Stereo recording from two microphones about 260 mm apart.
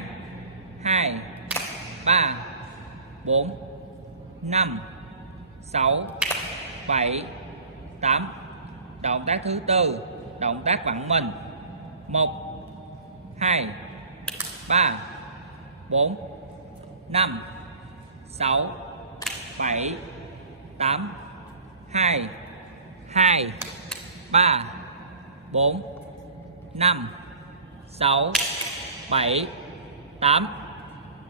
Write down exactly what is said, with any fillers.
hai, ba, bốn, năm, sáu, bảy, tám. Động tác thứ tư, động tác vặn mình. một, hai, ba, bốn, năm, sáu, bảy, tám. hai, hai, ba, bốn, năm, sáu, bảy, tám.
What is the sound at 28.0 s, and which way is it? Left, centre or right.
A man's voice, right.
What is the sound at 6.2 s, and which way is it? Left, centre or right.
Speech, centre.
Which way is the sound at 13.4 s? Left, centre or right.
Right.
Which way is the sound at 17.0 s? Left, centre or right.
Right.